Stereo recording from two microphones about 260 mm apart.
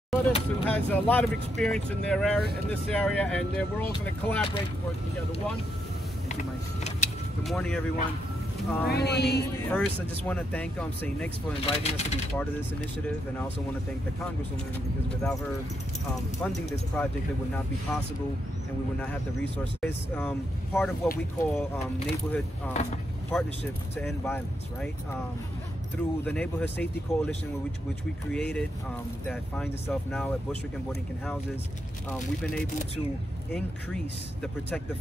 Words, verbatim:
Who has a lot of experience in their area, in this area, and uh, we're all going to collaborate and work together. One. Thank you, Mike. Good morning, everyone. Um, Good morning. First, I just want to thank um, Saint Nick's for inviting us to be part of this initiative, and I also want to thank the Congresswoman, because without her um, funding this project, it would not be possible, and we would not have the resources. It's um, part of what we call um, neighborhood um, partnership to end violence, right? Um, through the Neighborhood Safety Coalition, which, which we created, um, that finds itself now at Bushwick and Boardington houses, um, we've been able to increase the protective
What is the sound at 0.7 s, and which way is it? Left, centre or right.
Speech, centre.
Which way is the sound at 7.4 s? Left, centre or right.
Centre.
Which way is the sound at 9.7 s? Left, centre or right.
Centre.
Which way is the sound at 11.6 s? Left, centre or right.
Left.